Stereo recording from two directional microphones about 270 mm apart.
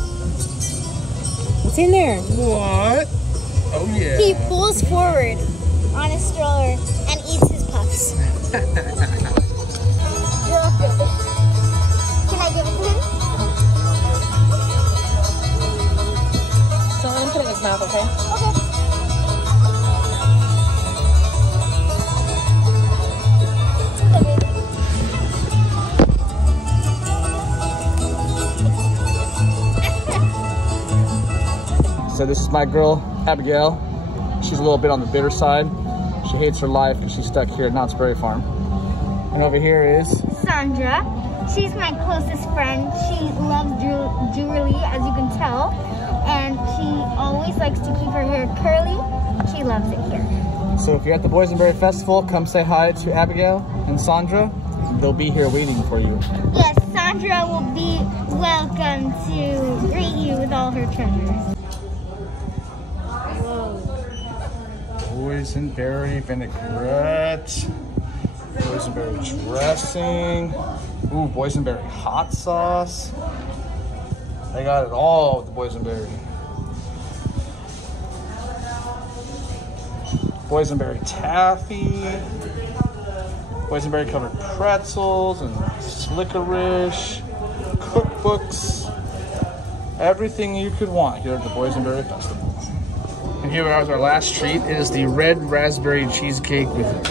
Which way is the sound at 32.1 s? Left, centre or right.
Centre.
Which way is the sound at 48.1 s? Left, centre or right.
Centre.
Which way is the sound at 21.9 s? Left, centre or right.
Right.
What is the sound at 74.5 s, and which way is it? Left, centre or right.
A man's voice, centre.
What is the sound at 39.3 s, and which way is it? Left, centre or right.
Speech, left.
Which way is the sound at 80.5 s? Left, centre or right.
Centre.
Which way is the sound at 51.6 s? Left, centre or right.
Centre.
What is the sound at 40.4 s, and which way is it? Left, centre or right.
Speech, centre.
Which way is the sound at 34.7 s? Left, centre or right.
Centre.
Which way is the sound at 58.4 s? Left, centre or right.
Centre.